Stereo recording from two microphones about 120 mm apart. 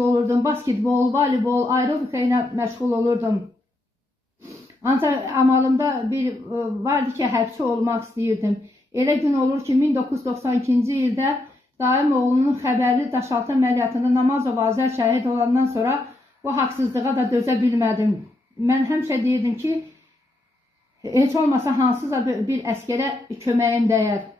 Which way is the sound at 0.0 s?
25° right (ahead or behind).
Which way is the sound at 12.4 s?
25° right (ahead or behind).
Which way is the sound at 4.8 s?
20° right (ahead or behind).